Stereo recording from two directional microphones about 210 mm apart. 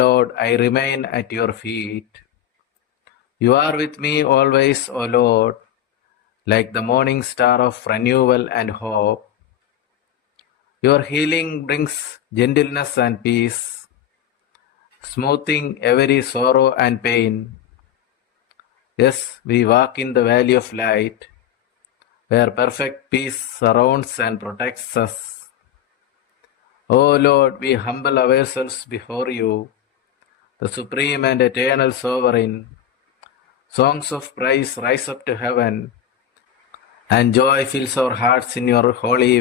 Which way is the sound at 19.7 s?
50° left (ahead or behind).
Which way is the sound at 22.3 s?
50° left (ahead or behind).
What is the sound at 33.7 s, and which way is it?
Speech, 50° left (ahead or behind).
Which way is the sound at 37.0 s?
50° left (ahead or behind).